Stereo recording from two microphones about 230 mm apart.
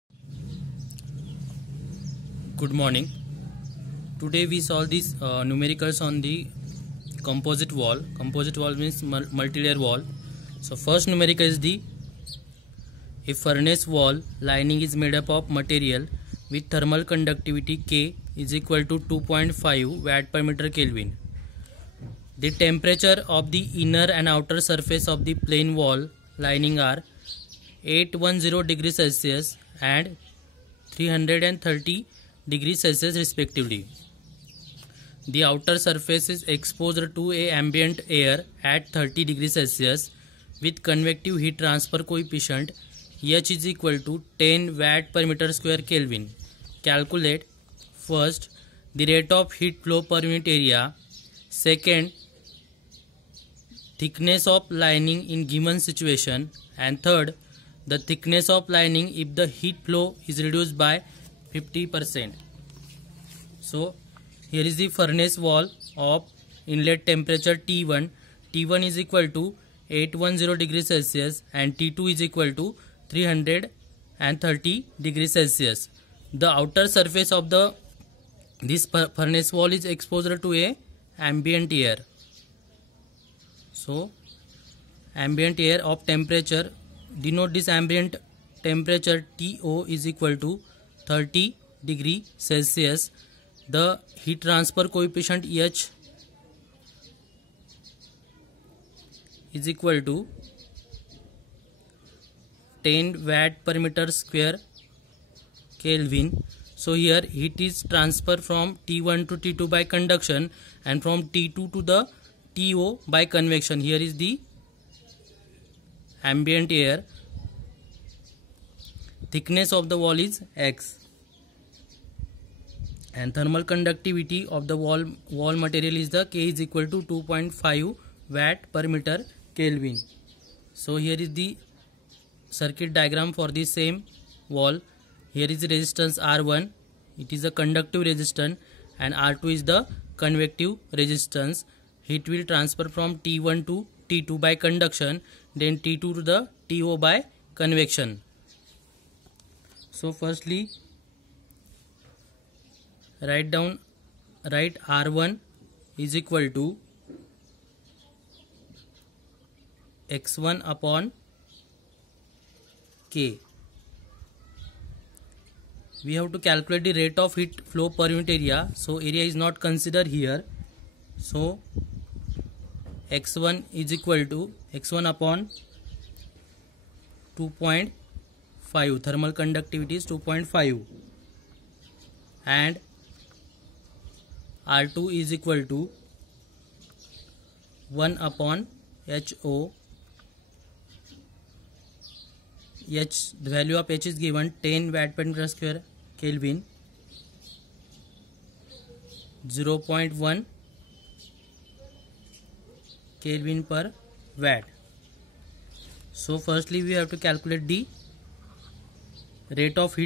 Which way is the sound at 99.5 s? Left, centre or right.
Left.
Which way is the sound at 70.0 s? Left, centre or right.
Left.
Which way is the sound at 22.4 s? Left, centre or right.
Left.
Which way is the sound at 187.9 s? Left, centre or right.
Left.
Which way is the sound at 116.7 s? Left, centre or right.
Left.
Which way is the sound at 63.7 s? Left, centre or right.
Left.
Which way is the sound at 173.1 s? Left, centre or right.
Left.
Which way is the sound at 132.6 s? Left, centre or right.
Left.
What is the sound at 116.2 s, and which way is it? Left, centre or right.
Speech, left.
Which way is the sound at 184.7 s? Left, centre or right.
Left.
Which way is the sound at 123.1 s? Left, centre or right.
Left.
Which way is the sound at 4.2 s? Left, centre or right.
Left.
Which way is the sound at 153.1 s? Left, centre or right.
Left.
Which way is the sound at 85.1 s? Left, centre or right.
Left.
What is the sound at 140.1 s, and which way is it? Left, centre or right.
Speech, left.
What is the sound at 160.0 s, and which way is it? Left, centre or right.
Speech, left.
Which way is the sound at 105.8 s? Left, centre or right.
Left.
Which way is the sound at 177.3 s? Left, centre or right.
Left.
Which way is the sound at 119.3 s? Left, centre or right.
Left.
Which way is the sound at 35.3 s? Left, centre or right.
Left.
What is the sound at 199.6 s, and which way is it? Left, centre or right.
Speech, left.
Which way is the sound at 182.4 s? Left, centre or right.
Left.